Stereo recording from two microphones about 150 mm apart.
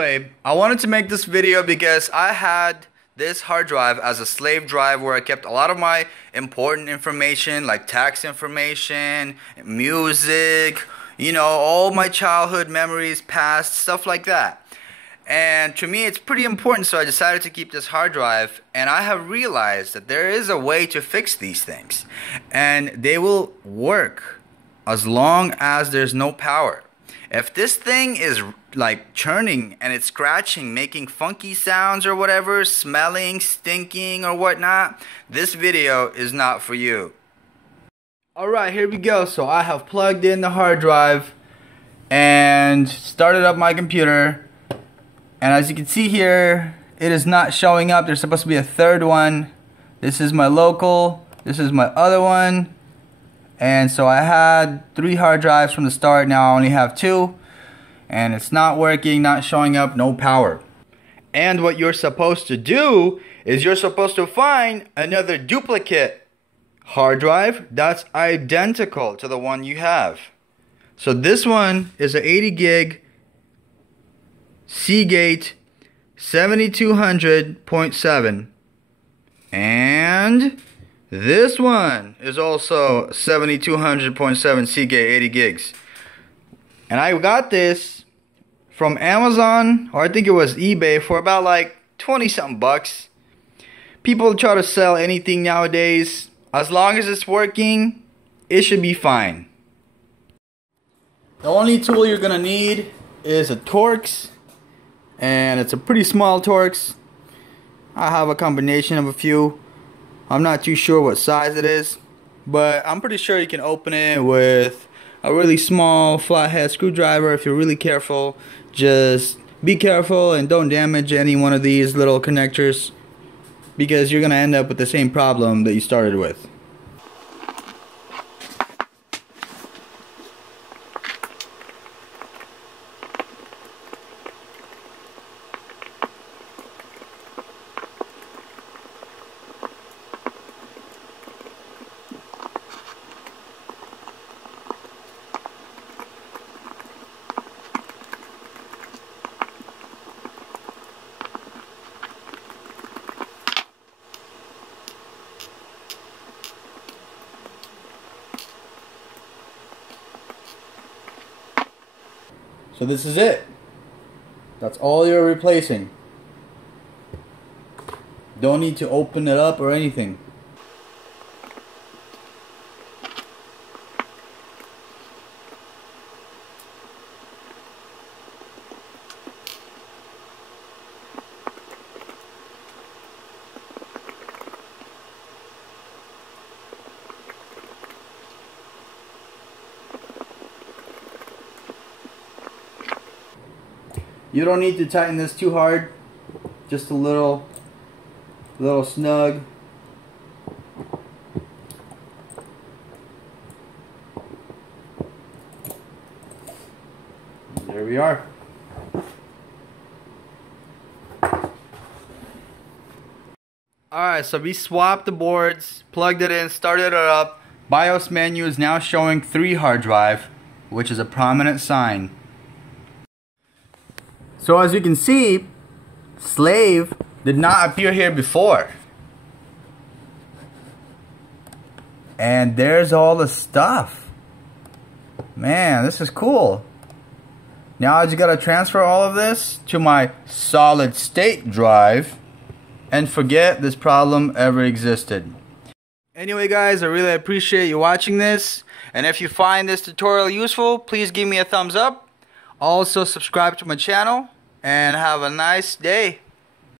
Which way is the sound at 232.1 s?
15° left (ahead or behind).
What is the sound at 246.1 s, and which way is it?
Speech, 10° left (ahead or behind).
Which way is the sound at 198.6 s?
5° left (ahead or behind).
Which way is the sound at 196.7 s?
Centre (ahead or behind).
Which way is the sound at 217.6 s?
5° right (ahead or behind).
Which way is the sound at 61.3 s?
5° right (ahead or behind).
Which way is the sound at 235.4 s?
15° left (ahead or behind).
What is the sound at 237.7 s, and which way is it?
Speech, 20° left (ahead or behind).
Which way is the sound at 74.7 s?
5° right (ahead or behind).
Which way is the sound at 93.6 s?
Centre (ahead or behind).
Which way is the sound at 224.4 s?
10° left (ahead or behind).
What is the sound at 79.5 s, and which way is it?
Speech, 5° right (ahead or behind).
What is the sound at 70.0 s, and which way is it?
Speech, centre (ahead or behind).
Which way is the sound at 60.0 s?
10° left (ahead or behind).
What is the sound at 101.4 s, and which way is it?
Speech, 40° left (ahead or behind).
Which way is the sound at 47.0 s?
Centre (ahead or behind).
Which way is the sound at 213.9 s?
Centre (ahead or behind).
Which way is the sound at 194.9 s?
40° left (ahead or behind).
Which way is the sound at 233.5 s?
15° left (ahead or behind).